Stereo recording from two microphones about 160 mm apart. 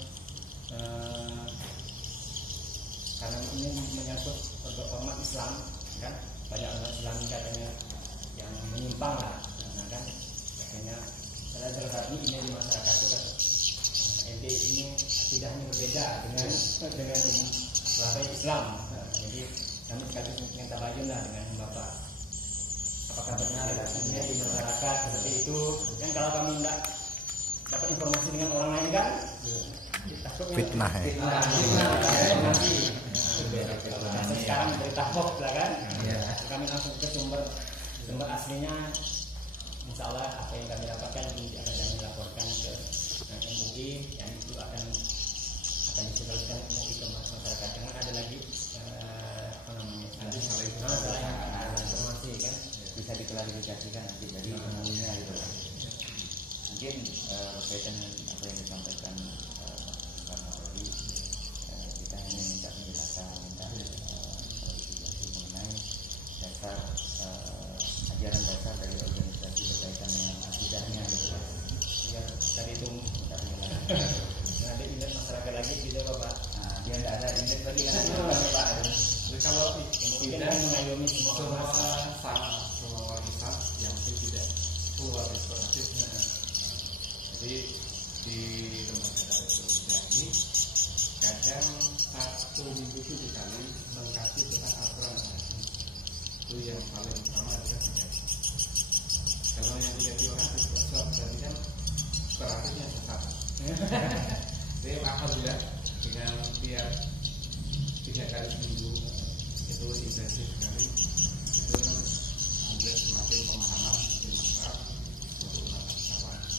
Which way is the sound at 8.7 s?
60° right (ahead or behind).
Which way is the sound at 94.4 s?
65° right (ahead or behind).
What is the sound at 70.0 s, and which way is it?
Music, 60° right (ahead or behind).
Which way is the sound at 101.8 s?
65° right (ahead or behind).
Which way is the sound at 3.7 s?
60° right (ahead or behind).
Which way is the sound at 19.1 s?
65° right (ahead or behind).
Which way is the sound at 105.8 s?
65° right (ahead or behind).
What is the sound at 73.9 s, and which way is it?
Speech, 65° right (ahead or behind).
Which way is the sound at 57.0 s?
65° right (ahead or behind).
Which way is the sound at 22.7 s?
65° right (ahead or behind).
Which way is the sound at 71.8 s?
60° right (ahead or behind).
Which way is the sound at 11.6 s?
60° right (ahead or behind).